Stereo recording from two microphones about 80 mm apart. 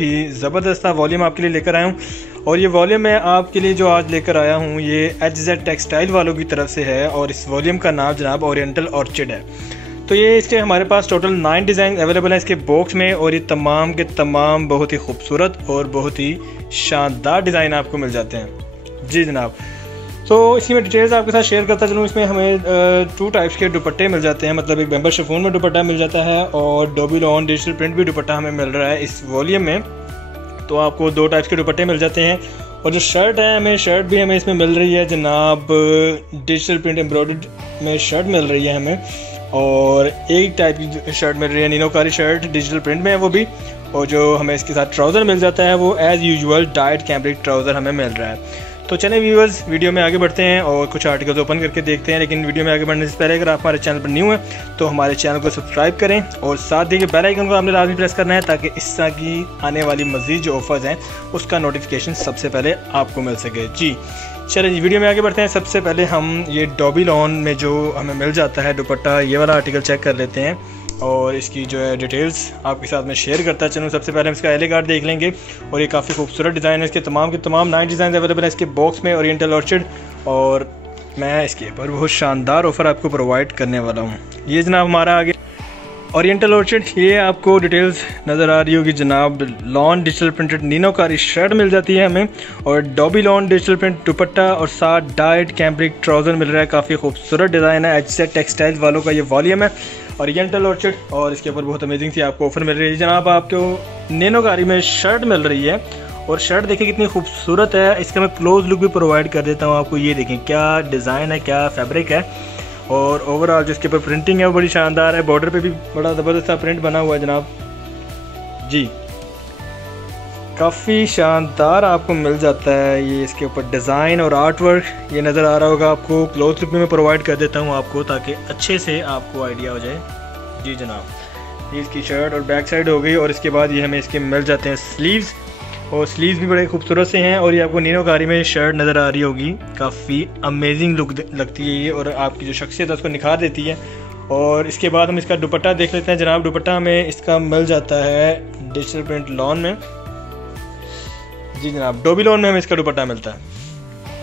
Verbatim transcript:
ज़बरदस्त वॉल्यूम आपके लिए लेकर आया हूँ। और ये वॉल्यूम मैं आपके लिए जो आज लेकर आया हूँ ये एच जेड टेक्सटाइल वालों की तरफ से है और इस वॉल्यूम का नाम जनाब ओरिएंटल ऑर्चिड है। तो ये इसके हमारे पास टोटल नाइन डिज़ाइन अवेलेबल है इसके बॉक्स में और ये तमाम के तमाम बहुत ही खूबसूरत और बहुत ही शानदार डिज़ाइन आपको मिल जाते हैं। जी जनाब, तो इसी में डिटेल्स आपके साथ शेयर करता चलूँ। इसमें हमें टू टाइप्स के दुपट्टे मिल जाते हैं, मतलब एक बेम्बर शिफॉन में दुपट्टा मिल जाता है और डबल ऑन डिजिटल प्रिंट भी दुपट्टा हमें मिल रहा है इस वॉल्यूम में। तो आपको दो टाइप्स के दुपट्टे मिल जाते हैं। और जो शर्ट है हमें शर्ट भी हमें इसमें मिल रही है जनाब, डिजिटल प्रिंट एम्ब्रॉयडर्ड में शर्ट मिल रही है हमें। और एक टाइप की शर्ट मिल रही है नीनोकारी शर्ट, डिजिटल प्रिंट में है वो भी। और जो हमें इसके साथ ट्राउज़र मिल जाता है वो as usual diet cambric trouser हमें मिल रहा है। तो चलें व्यूअर्स, वीडियो में आगे बढ़ते हैं और कुछ आर्टिकल्स ओपन करके देखते हैं। लेकिन वीडियो में आगे बढ़ने से पहले अगर आप हमारे चैनल पर न्यू हैं तो हमारे चैनल को सब्सक्राइब करें और साथ देखिए बेल आइकन को आपने लाजमी प्रेस करना है ताकि इस तरह की आने वाली मज़ीद जो ऑफर्स हैं उसका नोटिफिकेशन सबसे पहले आपको मिल सके। जी चलिए जी, वीडियो में आगे बढ़ते हैं। सबसे पहले हम ये डबल ऑन में जो हमें मिल जाता है दुपट्टा, ये वाला आर्टिकल चेक कर लेते हैं और इसकी जो है डिटेल्स आपके साथ में शेयर करता चलूँ। सबसे पहले हम इसका एले कार्ड देख लेंगे और ये काफ़ी खूबसूरत डिज़ाइन है। इसके तमाम के तमाम नाइन डिज़ाइन अवेलेबल है इसके बॉक्स में ओरिएंटल ऑर्चिड, और मैं इसके ऊपर बहुत शानदार ऑफ़र आपको प्रोवाइड करने वाला हूँ। ये जनाब हमारा आगे ओरिएंटल ऑर्चिड, ये आपको डिटेल्स नज़र आ रही होगी जनाब। लॉन डिजिटल प्रिंटेड नीनोकारी शर्ट मिल जाती है हमें और डबल ऑन डिजिटल प्रिंट दुपट्टा और साथ डाइट कैम्ब्रिक ट्राउज़र मिल रहा है। काफ़ी खूबसूरत डिज़ाइन है। एच जेड टेक्सटाइल वालों का ये वॉल्यूम है ओरिएंटल ऑर्चिड और इसके ऊपर बहुत अमेजिंग सी आपको ऑफर मिल रही है जनाब। आपको नीनोकारी में शर्ट मिल रही है और शर्ट देखिए कितनी खूबसूरत है। इसका मैं क्लोज लुक भी प्रोवाइड कर देता हूँ आपको। ये देखें क्या डिज़ाइन है, क्या फैब्रिक है और ओवरऑल जिसके ऊपर प्रिंटिंग है वो बड़ी शानदार है। बॉर्डर पे भी बड़ा ज़बरदस्त प्रिंट बना हुआ है जनाब। जी काफ़ी शानदार आपको मिल जाता है ये। इसके ऊपर डिज़ाइन और आर्ट वर्क ये नज़र आ रहा होगा आपको। क्लोज लुक में मैं प्रोवाइड कर देता हूँ आपको ताकि अच्छे से आपको आइडिया हो जाए। जी जनाब, ये इसकी शर्ट और बैक साइड हो गई और इसके बाद ये हमें इसके मिल जाते हैं स्लीव्स, और स्लीव्स भी बड़े खूबसूरत से हैं। और ये आपको नीनोकारी में शर्ट नज़र आ रही होगी, काफ़ी अमेजिंग लुक लगती है ये और आपकी जो शख्सियत है उसको निखार देती है। और इसके बाद हम इसका दुपट्टा देख लेते हैं जनाब। दुपट्टा हमें इसका मिल जाता है डिजिटल प्रिंट लॉन में। जी जनाब, डबल ऑन में हमें इसका दुपट्टा मिलता है।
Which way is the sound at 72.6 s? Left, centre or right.
Centre.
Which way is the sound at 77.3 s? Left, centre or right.
Right.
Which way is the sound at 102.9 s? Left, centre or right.
Right.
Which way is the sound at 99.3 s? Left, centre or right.
Right.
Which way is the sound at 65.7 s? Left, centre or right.
Right.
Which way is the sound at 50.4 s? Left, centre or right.
Centre.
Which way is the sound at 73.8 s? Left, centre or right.
Centre.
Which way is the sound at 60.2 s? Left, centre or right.
Right.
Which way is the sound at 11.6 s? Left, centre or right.
Right.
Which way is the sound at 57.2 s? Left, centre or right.
Centre.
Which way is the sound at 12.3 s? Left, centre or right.
Right.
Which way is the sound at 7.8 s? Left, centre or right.
Right.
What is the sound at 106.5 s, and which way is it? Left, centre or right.
A man's voice, right.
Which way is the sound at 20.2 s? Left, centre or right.
Right.